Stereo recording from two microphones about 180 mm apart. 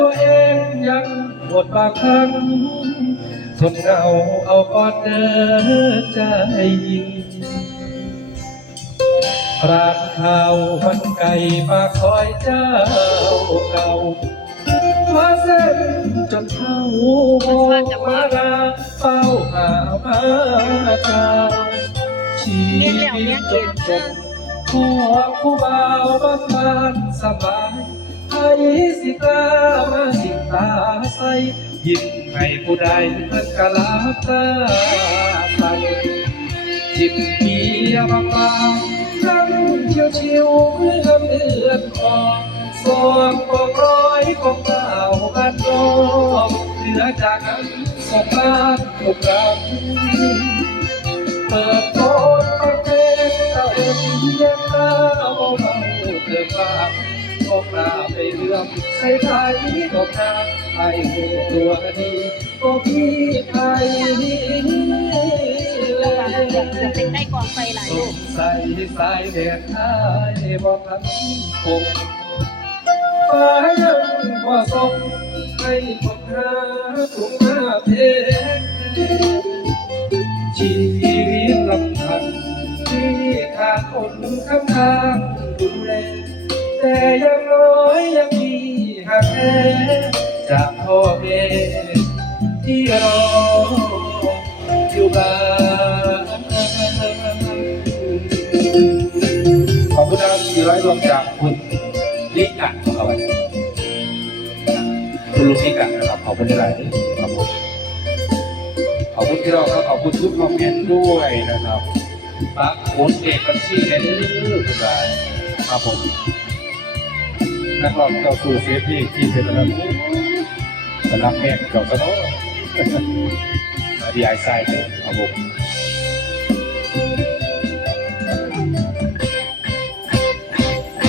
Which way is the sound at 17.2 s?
35° left (ahead or behind).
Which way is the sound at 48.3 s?
20° left (ahead or behind).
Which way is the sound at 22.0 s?
30° left (ahead or behind).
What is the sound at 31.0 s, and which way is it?
Music, 30° left (ahead or behind).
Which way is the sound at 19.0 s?
25° left (ahead or behind).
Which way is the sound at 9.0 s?
30° left (ahead or behind).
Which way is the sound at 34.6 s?
30° left (ahead or behind).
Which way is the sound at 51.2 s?
25° left (ahead or behind).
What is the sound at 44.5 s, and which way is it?
Music, 25° left (ahead or behind).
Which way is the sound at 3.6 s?
30° left (ahead or behind).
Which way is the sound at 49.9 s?
25° left (ahead or behind).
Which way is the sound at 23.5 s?
25° left (ahead or behind).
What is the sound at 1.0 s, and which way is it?
Music, 30° left (ahead or behind).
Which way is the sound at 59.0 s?
25° left (ahead or behind).